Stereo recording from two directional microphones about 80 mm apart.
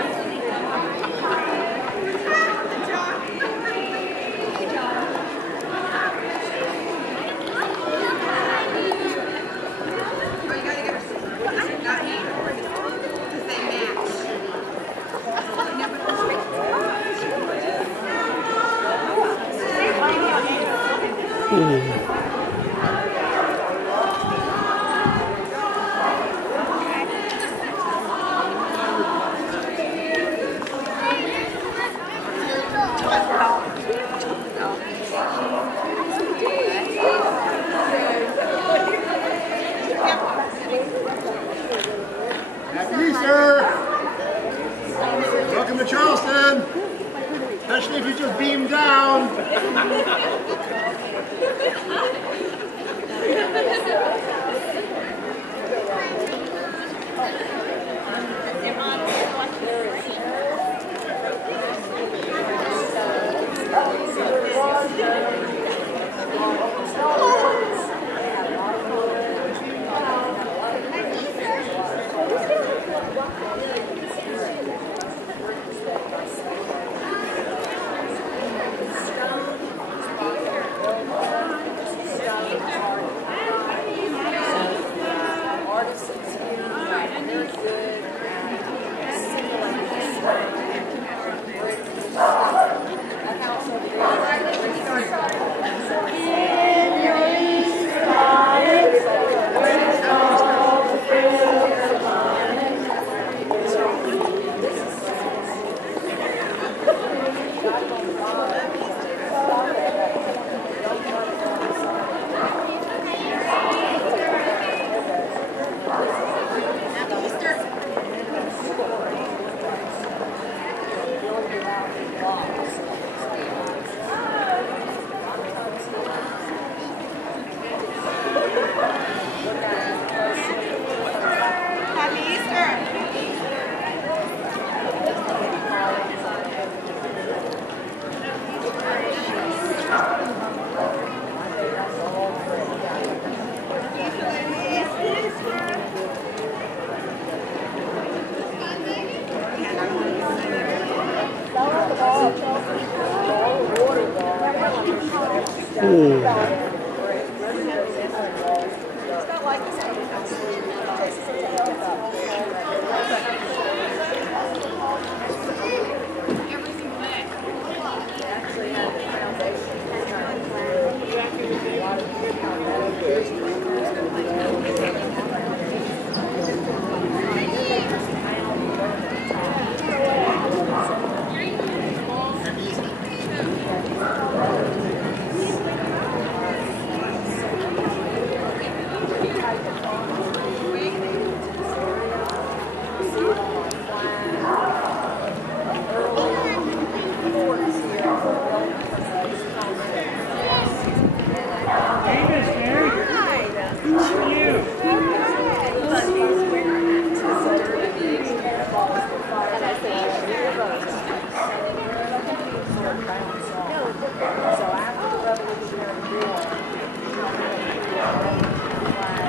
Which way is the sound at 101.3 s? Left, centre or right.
Right.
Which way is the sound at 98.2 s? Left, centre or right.
Right.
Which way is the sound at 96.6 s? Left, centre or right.
Right.